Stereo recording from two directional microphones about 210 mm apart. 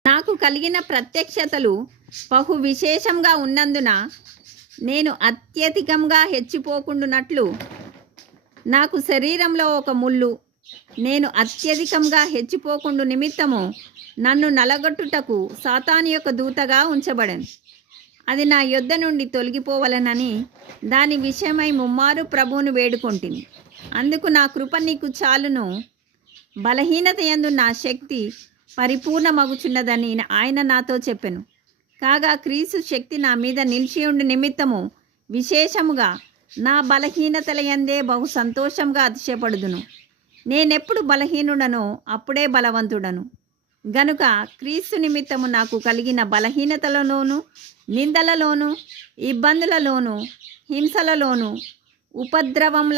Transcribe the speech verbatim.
నాకు కలిగిన ప్రత్యక్షతలు బహు విశేషంగా ఉన్నందున నేను అత్యధికంగా హెచ్చిపోకుండునట్లు నాకు శరీరంలో ఒక ముళ్ళు, నేను అత్యధికంగా హెచ్చిపోకుండు నిమిత్తము నన్ను నలగొట్టుటకు సాతాను యొక్క దూతగా ఉంచబడను. అది నా యొద్ద నుండి తొలగిపోవలనని దాని విషయమై ముమ్మారు ప్రభువును వేడుకొంటిని. అందుకు నా కృప నీకు చాలును, బలహీనత యందు నా శక్తి పరిపూర్ణమగుచున్నదని ఆయన నాతో చెప్పెను. కాగా క్రీస్తు శక్తి నా మీద నిలిచి ఉండి నిమిత్తము విశేషముగా నా బలహీనతల యందే బహు సంతోషంగా అతిశయపడుదును. నేనెప్పుడు బలహీనుడనో అప్పుడే బలవంతుడను. గనుక క్రీస్తు నిమిత్తము నాకు కలిగిన బలహీనతలలోను, నిందలలోను, ఇబ్బందులలోను, హింసలలోను, ఉపద్రవముల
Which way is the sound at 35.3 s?
30° right (ahead or behind).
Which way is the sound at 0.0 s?
30° right (ahead or behind).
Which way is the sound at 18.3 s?
35° right (ahead or behind).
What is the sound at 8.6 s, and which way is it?
A woman's voice, 35° right (ahead or behind).